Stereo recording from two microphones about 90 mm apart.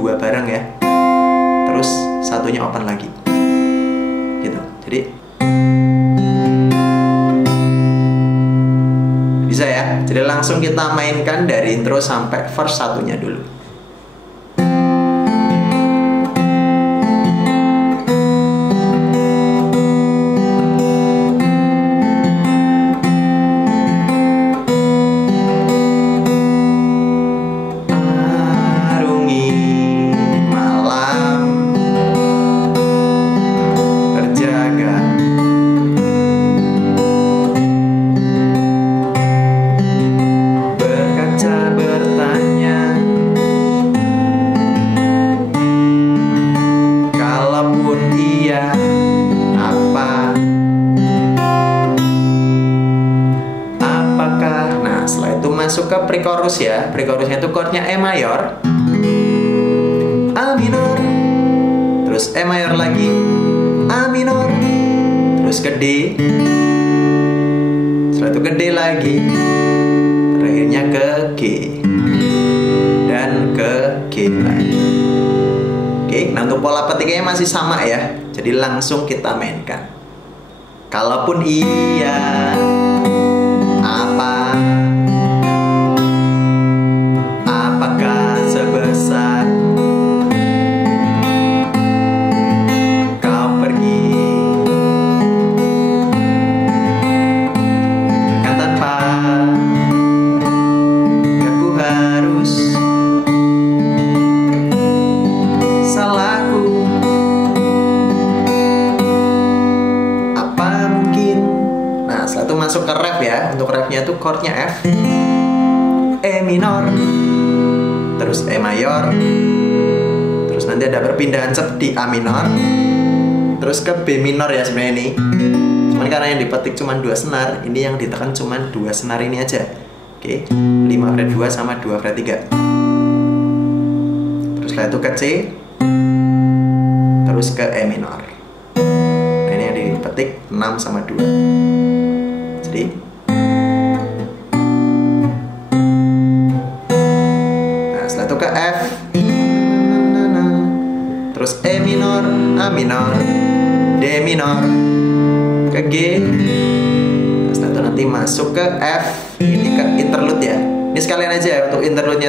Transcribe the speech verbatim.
dua bareng ya, terus satunya open lagi gitu. Jadi bisa ya. Jadi langsung kita mainkan dari intro sampai verse satunya dulu. Masuk ke pre-chorus ya. Pre-chorusnya itu chordnya E mayor, A minor, terus E mayor lagi, A minor, terus ke D, setelah itu ke D lagi, terakhirnya ke G dan ke G lagi. Oke, nah untuk pola petiknya masih sama ya. Jadi langsung kita mainkan. Kalaupun iya apa, apakah sebesar kau pergi kan tanpa aku harus salahku, apa mungkin. Nah setelah itu masuk ke ref ya. Untuk refnya itu chordnya F, E minor, terus E mayor, terus nanti ada perpindahan sep di A minor, terus ke B minor ya sebenarnya ini. Cuman karena yang dipetik cuma dua senar, ini yang ditekan cuma dua senar ini aja. Oke, lima fret dua sama dua fret tiga. Terus setelah itu ke C, terus ke E minor. Nah ini yang dipetik enam sama dua. Jadi ke F, terus E minor, A minor, D minor, ke G, setelah itu nanti masuk ke F. Ini ke interlude ya. Ini sekalian aja ya untuk interlude-nya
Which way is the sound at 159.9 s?
10° left (ahead or behind).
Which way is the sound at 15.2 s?
20° left (ahead or behind).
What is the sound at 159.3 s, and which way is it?
Music, 20° left (ahead or behind).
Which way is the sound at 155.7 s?
5° left (ahead or behind).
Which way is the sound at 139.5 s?
15° left (ahead or behind).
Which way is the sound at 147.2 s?
25° left (ahead or behind).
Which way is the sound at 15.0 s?
Centre (ahead or behind).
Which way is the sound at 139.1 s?
25° left (ahead or behind).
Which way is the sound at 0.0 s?
5° left (ahead or behind).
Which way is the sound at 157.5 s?
5° left (ahead or behind).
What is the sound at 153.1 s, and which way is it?
Music, 20° left (ahead or behind).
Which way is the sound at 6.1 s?
15° left (ahead or behind).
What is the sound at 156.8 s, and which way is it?
Music, 20° left (ahead or behind).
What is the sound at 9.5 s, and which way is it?
Speech, 5° left (ahead or behind).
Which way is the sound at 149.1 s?
20° left (ahead or behind).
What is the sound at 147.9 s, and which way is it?
Music, 10° left (ahead or behind).